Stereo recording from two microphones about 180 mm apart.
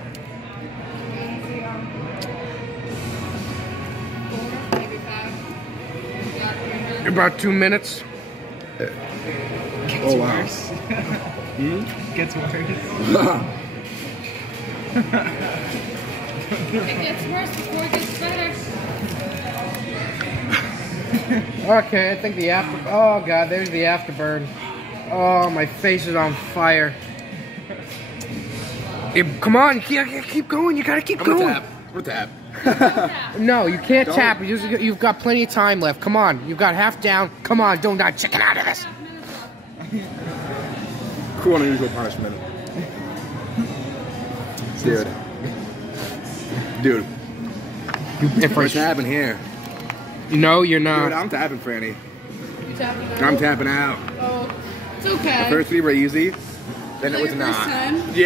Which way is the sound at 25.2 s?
15° left (ahead or behind).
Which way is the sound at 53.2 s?
15° left (ahead or behind).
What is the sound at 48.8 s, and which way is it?
A man's voice, centre (ahead or behind).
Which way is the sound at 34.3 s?
10° right (ahead or behind).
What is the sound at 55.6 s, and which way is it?
A man's voice, 15° left (ahead or behind).